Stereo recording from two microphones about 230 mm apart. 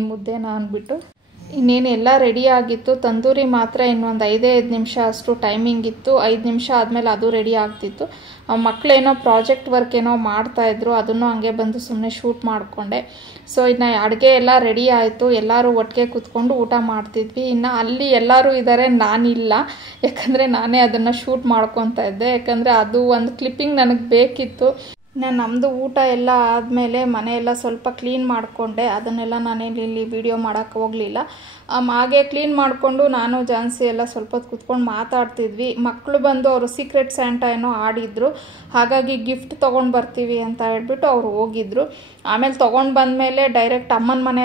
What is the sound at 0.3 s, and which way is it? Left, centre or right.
A woman's voice, centre.